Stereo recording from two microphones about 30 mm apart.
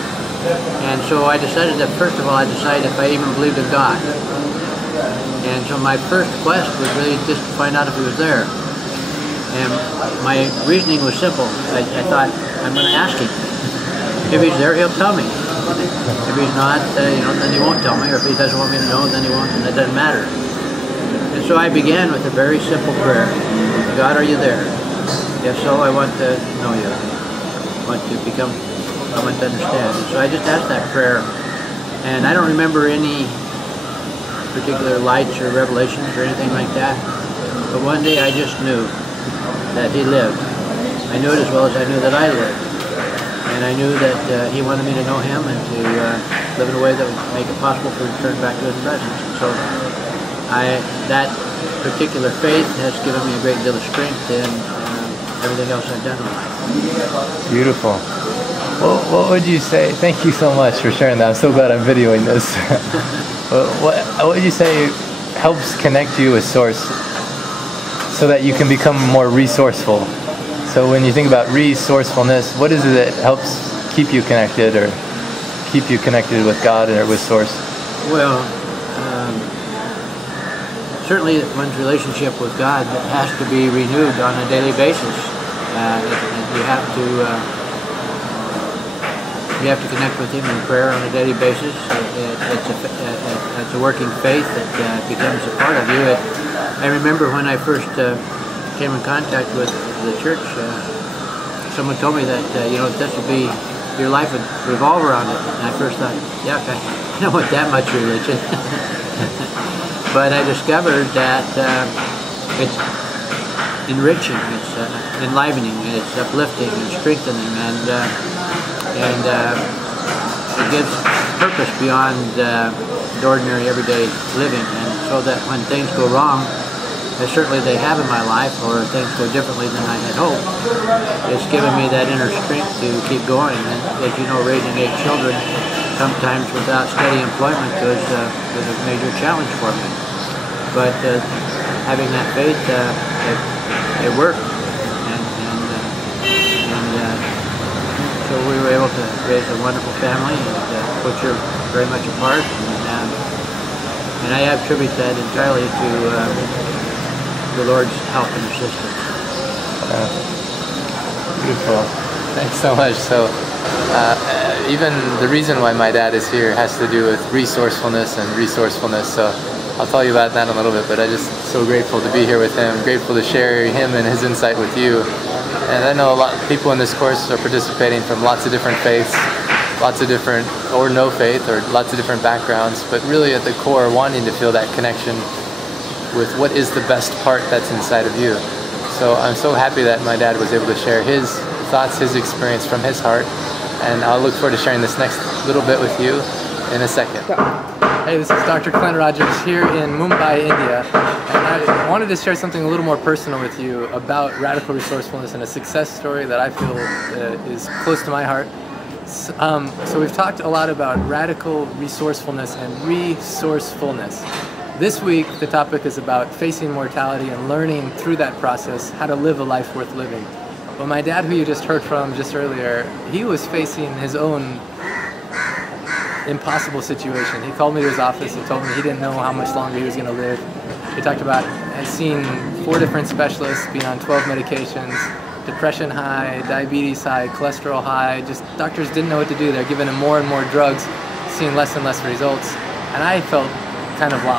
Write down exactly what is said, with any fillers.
And so I decided that first of all, I decided if I even believed in God. And so my first quest was really just to find out if He was there. And my reasoning was simple. I, I thought, I'm going to ask Him. If He's there, He'll tell me. If He's not, uh, you know, then He won't tell me. Or if He doesn't want me to know, then He won't, and it doesn't matter. And so I began with a very simple prayer. God, are you there? If so, I want to know you. I want to become, I want to understand. And so I just asked that prayer. And I don't remember any particular lights or revelations or anything like that. But one day I just knew that He lived. I knew it as well as I knew that I lived. And I knew that uh, He wanted me to know Him and to uh, live in a way that would make it possible for me to return back to His presence. So I, that particular faith has given me a great deal of strength in uh, everything else I've done in life. Beautiful. Well, what would you say? Thank you so much for sharing that. I'm so glad I'm videoing this. what, what would you say helps connect you with Source so that you can become more resourceful? So when you think about resourcefulness, what is it that helps keep you connected or keep you connected with God or with Source? Well, um, certainly one's relationship with God has to be renewed on a daily basis. Uh, you have to uh, you have to connect with Him in prayer on a daily basis. It, it's, a, it, it's a working faith that uh, becomes a part of you. It, I remember when I first uh, came in contact with the church, uh, someone told me that uh, you know this would be your life would revolve around it. And I first thought, yeah, I don't want that much religion. But I discovered that uh, it's enriching, it's uh, enlivening, it's uplifting and strengthening, and uh, and uh, it gives purpose beyond uh, the ordinary everyday living. And so that when things go wrong, as certainly they have in my life, or things go differently than I had hoped, it's given me that inner strength to keep going. And as you know, raising eight children, sometimes without steady employment, was, uh, was a major challenge for me. But uh, having that faith, uh, it, it worked, and, and, uh, and uh, so we were able to raise a wonderful family, and, uh, which are very much apart. And, uh, and I attribute that entirely to uh, the Lord's help and assistance. Uh, beautiful. Thanks so much. So uh, even the reason why my dad is here has to do with resourcefulness and resourcefulness. So I'll tell you about that in a little bit, but I'm just so grateful to be here with him, grateful to share him and his insight with you. And I know a lot of people in this course are participating from lots of different faiths, lots of different, or no faith, or lots of different backgrounds, but really at the core wanting to feel that connection with what is the best part that's inside of you. So I'm so happy that my dad was able to share his thoughts, his experience from his heart, and I'll look forward to sharing this next little bit with you in a second. Hey, this is Doctor Glenn Rogers here in Mumbai, India, and I wanted to share something a little more personal with you about radical resourcefulness and a success story that I feel uh, is close to my heart. So, um, so we've talked a lot about radical resourcefulness and resourcefulness. This week, the topic is about facing mortality and learning through that process how to live a life worth living. Well, my dad, who you just heard from just earlier, he was facing his own impossible situation. He called me to his office and told me he didn't know how much longer he was going to live. He talked about seeing four different specialists, being on twelve medications, depression high, diabetes high, cholesterol high. Just doctors didn't know what to do. They're giving him more and more drugs, seeing less and less results. And I felt kind of lost.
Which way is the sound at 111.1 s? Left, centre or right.
Centre.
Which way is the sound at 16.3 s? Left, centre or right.
Centre.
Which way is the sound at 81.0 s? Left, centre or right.
Centre.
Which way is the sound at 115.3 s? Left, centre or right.
Centre.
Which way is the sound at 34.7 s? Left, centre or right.
Centre.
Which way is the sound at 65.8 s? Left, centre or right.
Centre.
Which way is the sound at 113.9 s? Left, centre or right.
Centre.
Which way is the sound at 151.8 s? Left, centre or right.
Centre.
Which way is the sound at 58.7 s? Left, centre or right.
Centre.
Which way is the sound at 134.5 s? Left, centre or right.
Centre.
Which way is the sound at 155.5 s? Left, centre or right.
Centre.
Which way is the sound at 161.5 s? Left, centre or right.
Centre.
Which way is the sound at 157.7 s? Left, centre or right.
Centre.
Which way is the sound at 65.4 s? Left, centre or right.
Centre.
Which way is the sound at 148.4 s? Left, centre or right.
Centre.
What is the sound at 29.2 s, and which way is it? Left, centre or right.
Speech, centre.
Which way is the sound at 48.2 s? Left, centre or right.
Centre.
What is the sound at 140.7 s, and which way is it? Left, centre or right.
Speech, centre.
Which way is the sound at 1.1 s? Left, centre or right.
Centre.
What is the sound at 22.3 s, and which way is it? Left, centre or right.
Speech, centre.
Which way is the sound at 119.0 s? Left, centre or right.
Centre.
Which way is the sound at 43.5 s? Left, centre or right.
Centre.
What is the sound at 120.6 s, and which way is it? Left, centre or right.
Speech, centre.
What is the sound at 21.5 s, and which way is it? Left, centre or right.
Speech, centre.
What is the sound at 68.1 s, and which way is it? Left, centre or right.
Speech, centre.